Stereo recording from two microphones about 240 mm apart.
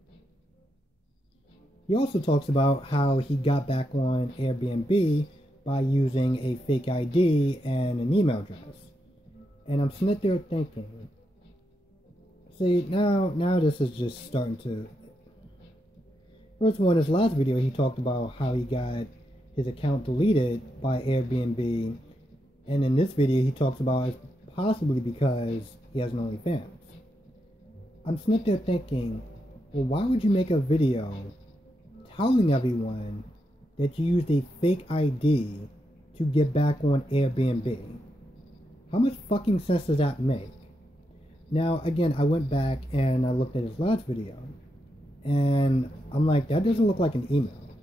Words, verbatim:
He also talks about how he got back on Airbnb by using a fake I D and an email address. And I'm sitting there thinking, see, now, now this is just starting to... First one, his last video, he talked about how he got his account deleted by Airbnb. And in this video, he talks about it's possibly because he has an OnlyFans. I'm sitting there thinking, well, why would you make a video telling everyone that you used a fake I D to get back on Airbnb? How much fucking sense does that make? Now, again, I went back and I looked at his last video, and I'm like, that doesn't look like an email.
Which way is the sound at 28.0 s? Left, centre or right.
Left.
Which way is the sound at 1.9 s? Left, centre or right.
Left.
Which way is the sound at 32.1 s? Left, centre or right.
Left.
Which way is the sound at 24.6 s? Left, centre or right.
Left.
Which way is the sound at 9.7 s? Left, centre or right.
Left.